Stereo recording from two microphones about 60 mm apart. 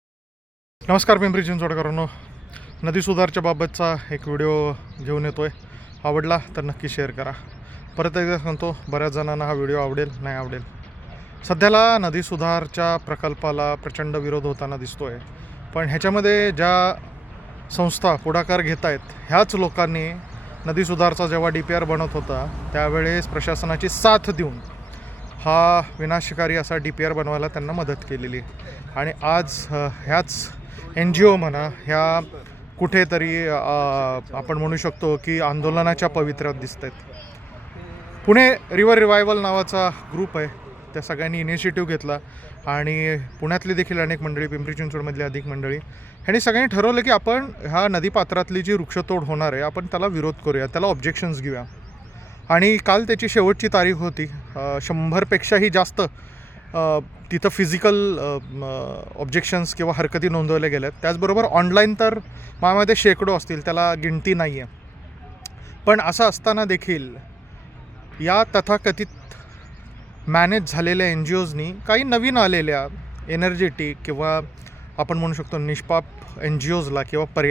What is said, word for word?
नमस्कार पिंपरी चिंचवडकरांनो, नदी सुधारच्या बाबतचा एक व्हिडिओ घेऊन येतो आहे. आवडला तर नक्की शेअर करा. परत एकदा सांगतो, बऱ्याच जणांना हा व्हिडिओ आवडेल नाही आवडेल. सध्याला नदी सुधारच्या प्रकल्पाला प्रचंड विरोध होताना दिसतो आहे, पण ह्याच्यामध्ये ज्या संस्था पुढाकार घेत आहेत ह्याच लोकांनी नदी सुधारचा जेव्हा डी पी आर बनत होता त्यावेळेस प्रशासनाची साथ देऊन हा विनाशकारी असा डी पी आर बनवायला त्यांना मदत केलेली. आणि आज ह्याच एन जी ओ म्हणा ह्या कुठेतरी आपण म्हणू शकतो की आंदोलनाच्या पवित्र्यात दिसत आहेत. पुणे रिव्हर रिवायवल नावाचा ग्रुप आहे, त्या सगळ्यांनी इनिशिएटिव्ह घेतला आणि पुण्यातली देखील अनेक मंडळी, पिंपरी चिंचवडमधली अधिक मंडळी, ह्यांनी सगळ्यांनी ठरवलं की आपण ह्या नदीपात्रातली जी वृक्षतोड होणार आहे आपण त्याला विरोध करूया, त्याला ऑब्जेक्शन्स घेऊया. आणि काल त्याची शेवटची तारीख होती. शंभरपेक्षाही जास्त तिथं फिजिकल ऑब्जेक्शन्स किंवा हरकती नोंदवल्या गेल्यात. त्याचबरोबर ऑनलाईन तर माझ्यामध्ये शेकडो असतील, त्याला गिनती नाही आहे. पण असं असताना देखील या तथाकथित मॅनेज झालेल्या एन जी ओजनी काही नवीन आलेल्या एनर्जेटिक किंवा आपण म्हणू शकतो निष्पाप एन जी ओजला किंवा पर्याय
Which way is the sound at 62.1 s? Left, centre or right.
Left.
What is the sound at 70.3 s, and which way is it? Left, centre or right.
Speech, left.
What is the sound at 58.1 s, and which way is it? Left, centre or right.
Speech, left.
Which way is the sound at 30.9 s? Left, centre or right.
Left.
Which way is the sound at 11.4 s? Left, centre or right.
Left.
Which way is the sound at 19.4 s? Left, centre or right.
Left.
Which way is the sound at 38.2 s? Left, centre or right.
Left.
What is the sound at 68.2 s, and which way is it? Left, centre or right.
Speech, left.